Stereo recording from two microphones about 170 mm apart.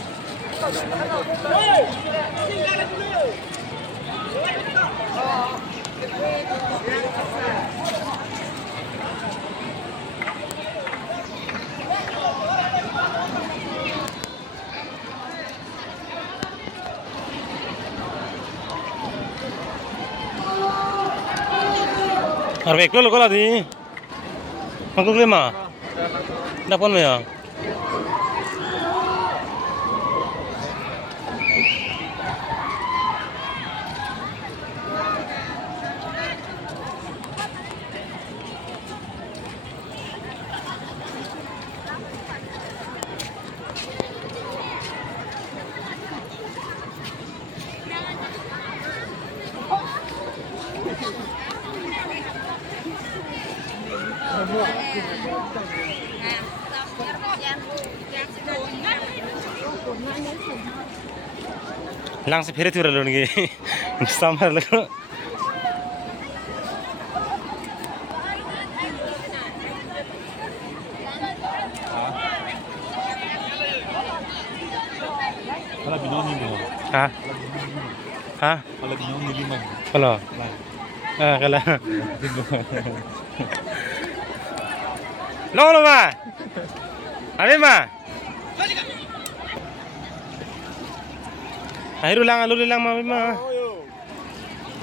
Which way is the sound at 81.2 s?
30° right (ahead or behind).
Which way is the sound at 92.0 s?
5° right (ahead or behind).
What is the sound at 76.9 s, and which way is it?
Speech, 10° right (ahead or behind).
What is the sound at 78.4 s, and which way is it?
Speech, 10° right (ahead or behind).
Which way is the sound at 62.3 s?
5° right (ahead or behind).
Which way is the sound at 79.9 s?
30° right (ahead or behind).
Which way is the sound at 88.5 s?
90° right.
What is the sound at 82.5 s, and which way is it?
Speech, 50° left (ahead or behind).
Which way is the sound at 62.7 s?
15° right (ahead or behind).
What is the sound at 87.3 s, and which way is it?
Speech, 20° right (ahead or behind).